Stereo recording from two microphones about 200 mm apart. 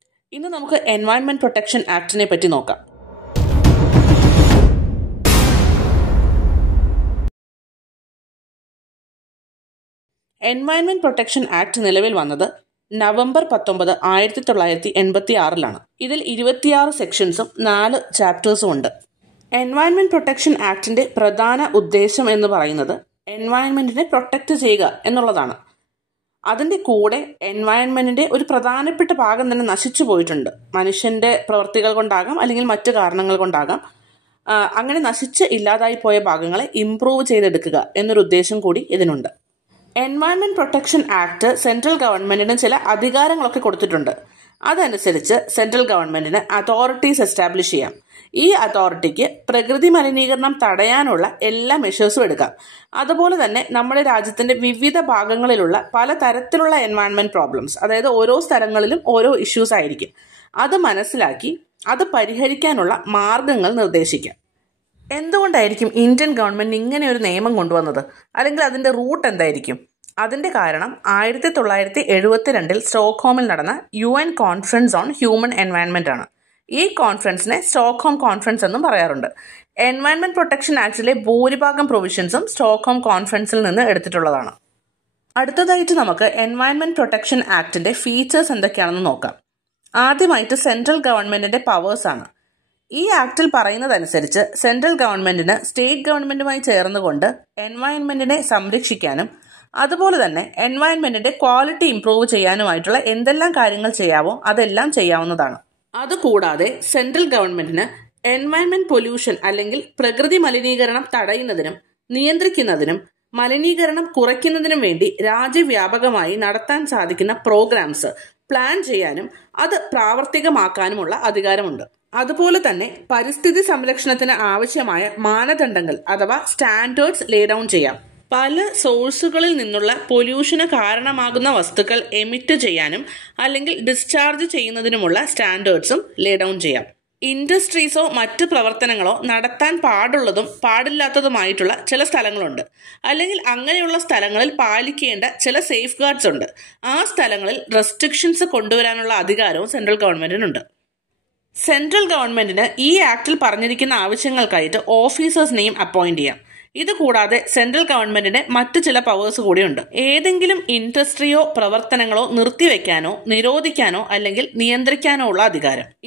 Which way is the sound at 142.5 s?
40° right (ahead or behind).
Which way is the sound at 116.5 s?
15° right (ahead or behind).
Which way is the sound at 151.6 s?
35° right (ahead or behind).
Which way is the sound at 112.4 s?
15° right (ahead or behind).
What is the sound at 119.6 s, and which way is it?
A woman's voice, 15° right (ahead or behind).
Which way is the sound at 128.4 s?
35° right (ahead or behind).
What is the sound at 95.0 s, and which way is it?
A woman's voice, 15° right (ahead or behind).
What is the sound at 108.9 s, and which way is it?
A woman's voice, 80° right.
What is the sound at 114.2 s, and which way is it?
Speech, 90° right.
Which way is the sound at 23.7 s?
20° right (ahead or behind).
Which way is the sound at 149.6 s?
55° right (ahead or behind).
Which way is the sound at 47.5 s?
20° right (ahead or behind).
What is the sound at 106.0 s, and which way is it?
A woman's voice, 30° right (ahead or behind).